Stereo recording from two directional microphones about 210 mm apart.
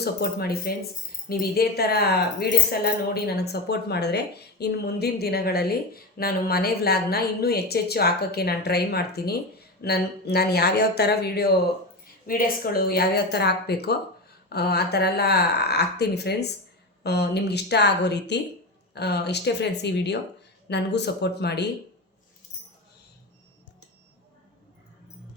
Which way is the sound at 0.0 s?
50° left (ahead or behind).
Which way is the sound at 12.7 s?
50° left (ahead or behind).